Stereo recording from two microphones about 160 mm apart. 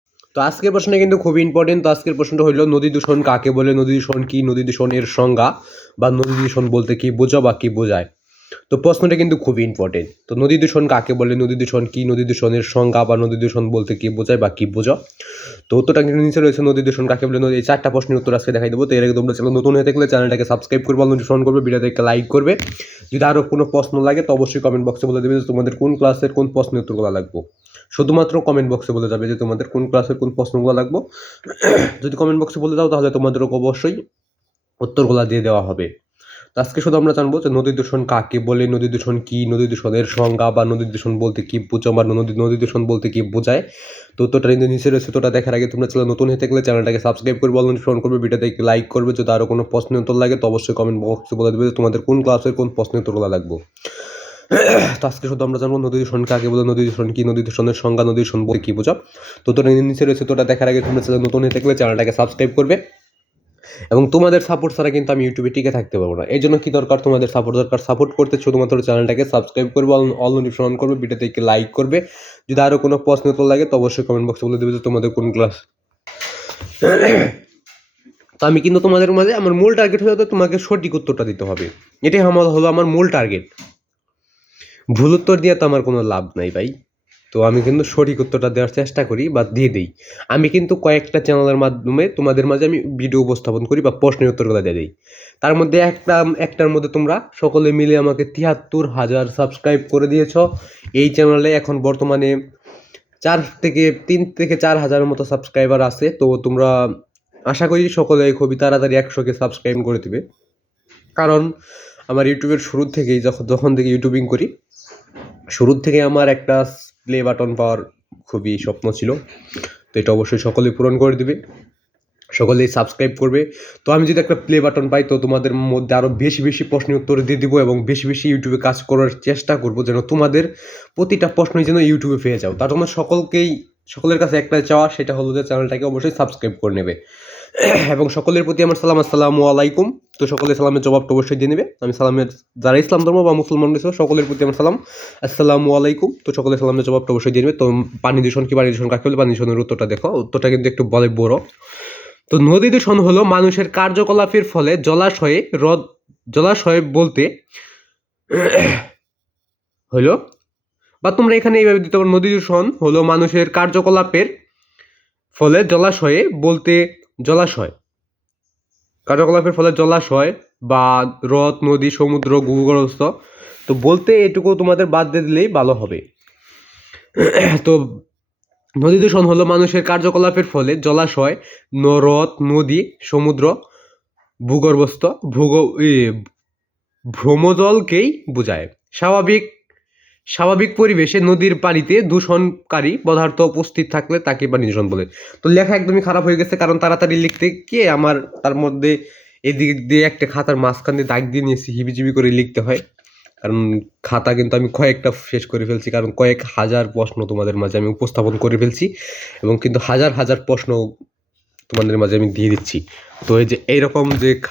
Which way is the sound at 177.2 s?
10° right (ahead or behind).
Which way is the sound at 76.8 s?
10° left (ahead or behind).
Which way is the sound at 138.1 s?
Centre (ahead or behind).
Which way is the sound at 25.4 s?
5° right (ahead or behind).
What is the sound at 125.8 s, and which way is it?
Speech, 55° left (ahead or behind).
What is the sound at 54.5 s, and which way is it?
Speech, 15° left (ahead or behind).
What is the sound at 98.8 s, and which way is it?
Speech, 5° right (ahead or behind).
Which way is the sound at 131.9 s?
Centre (ahead or behind).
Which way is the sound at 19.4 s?
Centre (ahead or behind).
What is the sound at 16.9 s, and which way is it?
Speech, 15° left (ahead or behind).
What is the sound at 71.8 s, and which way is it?
Speech, 10° left (ahead or behind).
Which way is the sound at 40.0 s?
10° left (ahead or behind).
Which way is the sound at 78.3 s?
Centre (ahead or behind).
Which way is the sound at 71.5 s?
25° left (ahead or behind).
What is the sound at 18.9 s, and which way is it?
Speech, 15° left (ahead or behind).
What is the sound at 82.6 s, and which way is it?
Speech, centre (ahead or behind).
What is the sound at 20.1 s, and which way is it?
Speech, 15° left (ahead or behind).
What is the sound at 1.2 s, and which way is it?
Speech, centre (ahead or behind).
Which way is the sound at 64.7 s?
45° left (ahead or behind).